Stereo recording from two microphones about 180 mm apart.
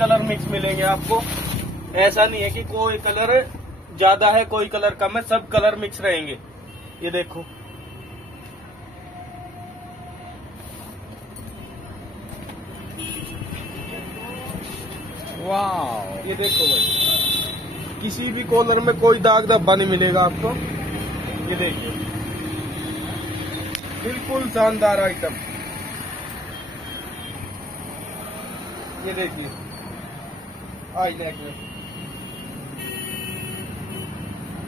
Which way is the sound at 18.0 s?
20° right (ahead or behind).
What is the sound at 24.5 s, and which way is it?
Speech, centre (ahead or behind).